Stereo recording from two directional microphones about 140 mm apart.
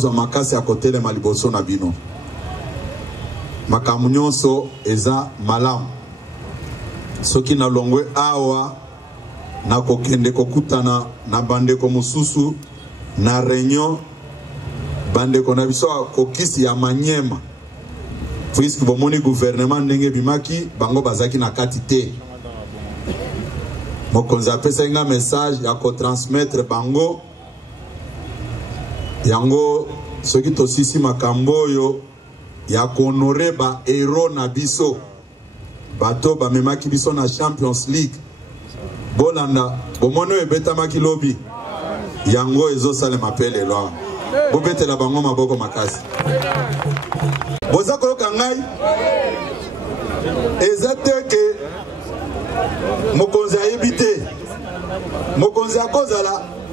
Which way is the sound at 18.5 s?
20° left (ahead or behind).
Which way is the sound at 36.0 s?
20° left (ahead or behind).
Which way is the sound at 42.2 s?
20° left (ahead or behind).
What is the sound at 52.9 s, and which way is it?
A man's voice, 20° left (ahead or behind).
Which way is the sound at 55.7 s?
20° left (ahead or behind).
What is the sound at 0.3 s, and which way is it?
A man's voice, 20° left (ahead or behind).